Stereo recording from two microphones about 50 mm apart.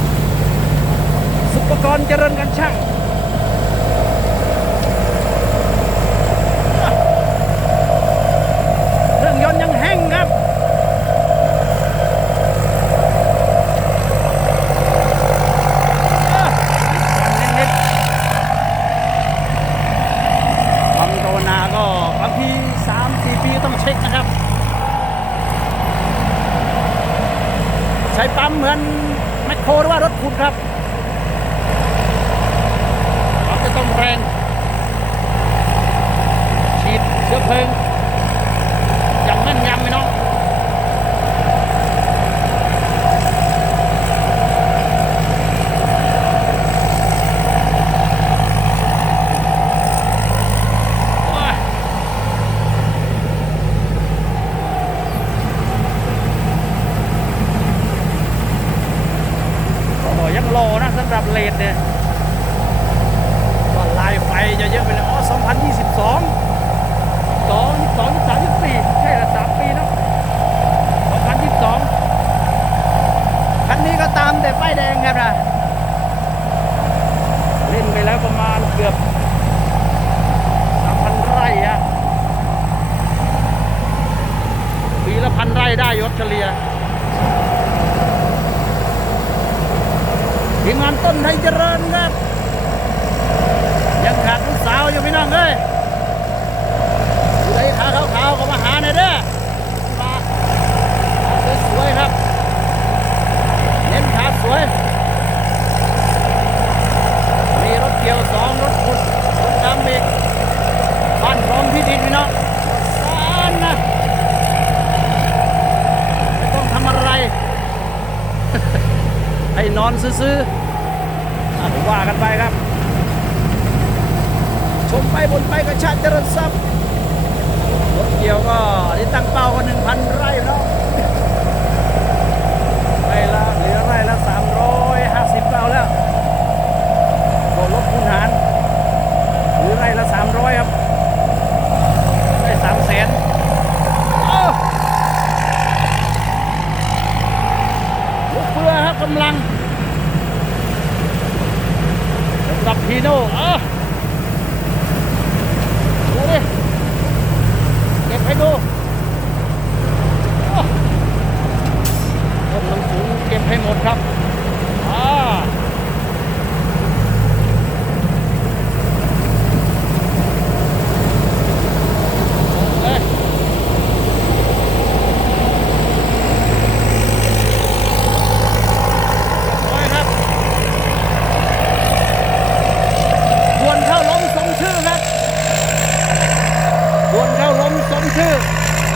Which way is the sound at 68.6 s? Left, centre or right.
Centre.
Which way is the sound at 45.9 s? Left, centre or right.
Left.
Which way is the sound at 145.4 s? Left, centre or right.
Centre.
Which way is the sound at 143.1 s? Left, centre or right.
Right.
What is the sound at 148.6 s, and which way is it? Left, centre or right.
Boat, right.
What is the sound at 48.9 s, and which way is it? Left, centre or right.
Vehicle, left.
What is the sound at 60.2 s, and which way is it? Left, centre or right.
Vehicle, centre.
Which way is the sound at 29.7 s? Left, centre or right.
Right.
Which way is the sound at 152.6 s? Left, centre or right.
Centre.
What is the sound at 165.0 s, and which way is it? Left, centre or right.
Vehicle, centre.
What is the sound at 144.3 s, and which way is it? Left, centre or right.
Vehicle, centre.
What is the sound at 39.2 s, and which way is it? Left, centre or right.
Vehicle, right.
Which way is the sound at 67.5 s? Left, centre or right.
Left.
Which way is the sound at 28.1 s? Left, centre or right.
Right.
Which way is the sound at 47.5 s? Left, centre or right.
Left.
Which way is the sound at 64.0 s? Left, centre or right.
Centre.